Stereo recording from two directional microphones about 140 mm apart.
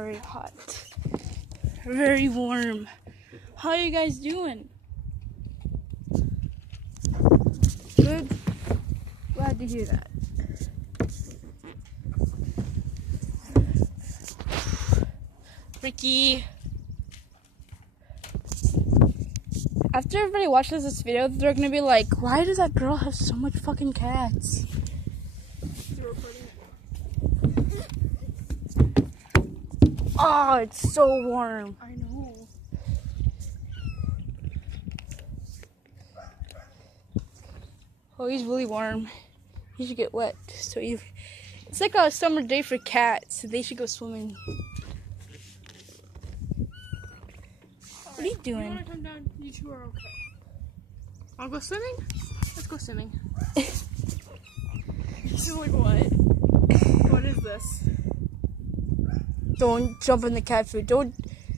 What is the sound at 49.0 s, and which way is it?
Speech, 25° left (ahead or behind).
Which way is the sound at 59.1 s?
20° left (ahead or behind).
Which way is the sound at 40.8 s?
15° left (ahead or behind).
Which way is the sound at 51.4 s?
15° left (ahead or behind).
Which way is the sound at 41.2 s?
10° left (ahead or behind).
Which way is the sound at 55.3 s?
25° left (ahead or behind).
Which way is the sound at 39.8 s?
25° left (ahead or behind).